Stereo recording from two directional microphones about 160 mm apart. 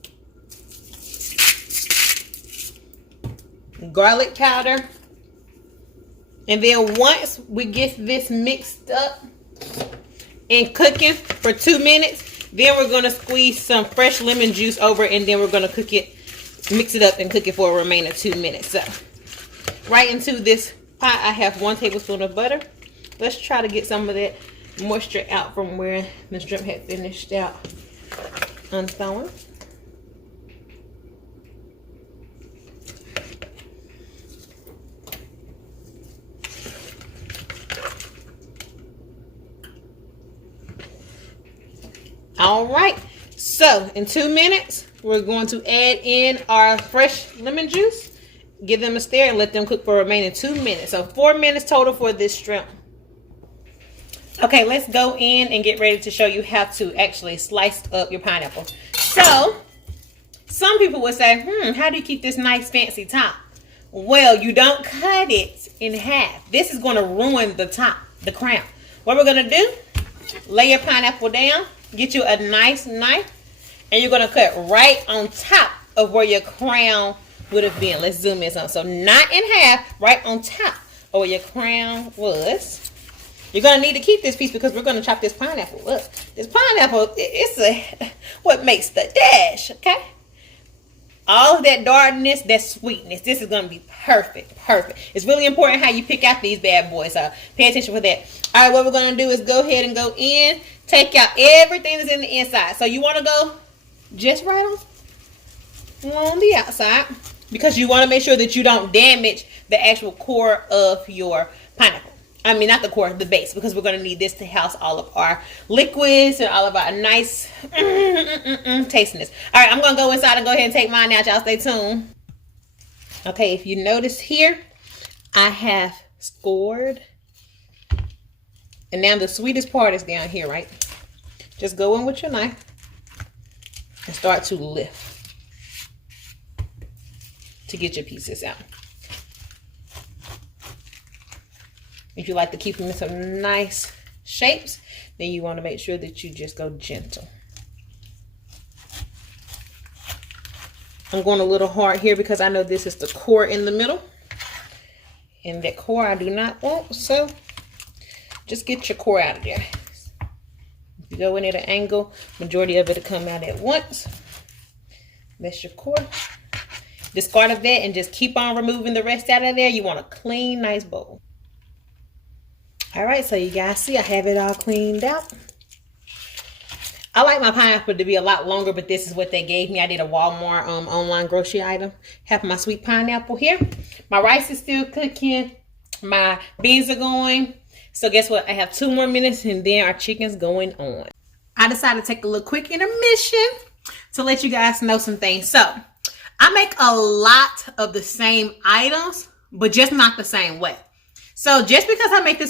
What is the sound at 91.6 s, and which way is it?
A man's voice, 45° left (ahead or behind).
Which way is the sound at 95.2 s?
40° left (ahead or behind).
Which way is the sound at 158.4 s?
40° left (ahead or behind).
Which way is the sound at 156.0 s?
40° left (ahead or behind).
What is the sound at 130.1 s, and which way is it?
Speech, 30° left (ahead or behind).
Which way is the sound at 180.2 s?
40° left (ahead or behind).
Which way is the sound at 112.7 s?
45° left (ahead or behind).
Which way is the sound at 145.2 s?
40° left (ahead or behind).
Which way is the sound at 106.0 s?
35° left (ahead or behind).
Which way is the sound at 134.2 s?
35° left (ahead or behind).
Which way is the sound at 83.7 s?
30° left (ahead or behind).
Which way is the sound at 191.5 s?
15° left (ahead or behind).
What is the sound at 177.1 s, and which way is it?
A man's voice, 35° left (ahead or behind).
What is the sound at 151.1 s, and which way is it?
Speech, 25° left (ahead or behind).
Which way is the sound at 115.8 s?
40° left (ahead or behind).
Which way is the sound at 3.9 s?
25° left (ahead or behind).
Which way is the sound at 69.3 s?
40° left (ahead or behind).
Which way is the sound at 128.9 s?
35° left (ahead or behind).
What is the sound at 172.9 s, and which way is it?
A man's voice, 40° left (ahead or behind).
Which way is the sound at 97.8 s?
40° left (ahead or behind).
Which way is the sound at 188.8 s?
45° left (ahead or behind).